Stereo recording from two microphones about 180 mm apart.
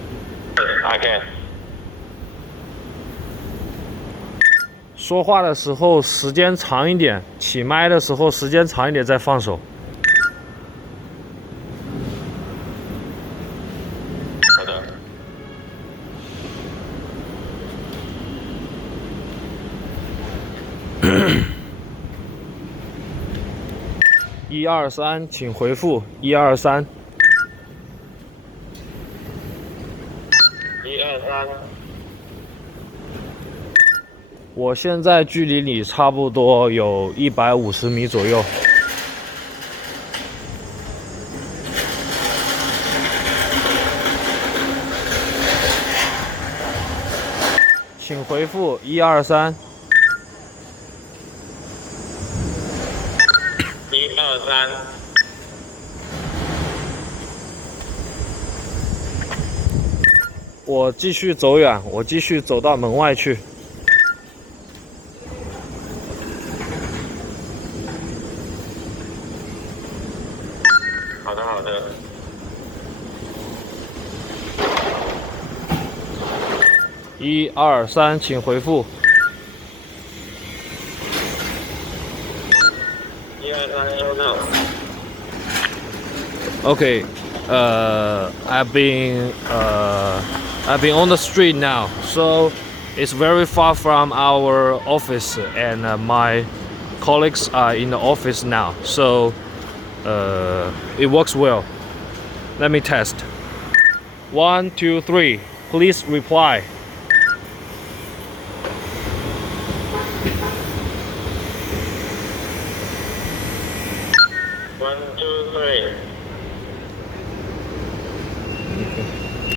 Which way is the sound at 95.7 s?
Centre (ahead or behind).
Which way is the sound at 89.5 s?
10° left (ahead or behind).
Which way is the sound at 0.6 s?
10° left (ahead or behind).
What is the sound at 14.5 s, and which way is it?
Telephone dialing, 5° right (ahead or behind).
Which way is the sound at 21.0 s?
5° right (ahead or behind).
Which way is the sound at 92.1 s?
15° right (ahead or behind).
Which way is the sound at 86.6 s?
Centre (ahead or behind).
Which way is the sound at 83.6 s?
35° left (ahead or behind).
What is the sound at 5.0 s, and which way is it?
Speech, 15° right (ahead or behind).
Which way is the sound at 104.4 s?
Centre (ahead or behind).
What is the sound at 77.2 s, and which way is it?
Speech, 5° right (ahead or behind).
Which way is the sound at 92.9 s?
Centre (ahead or behind).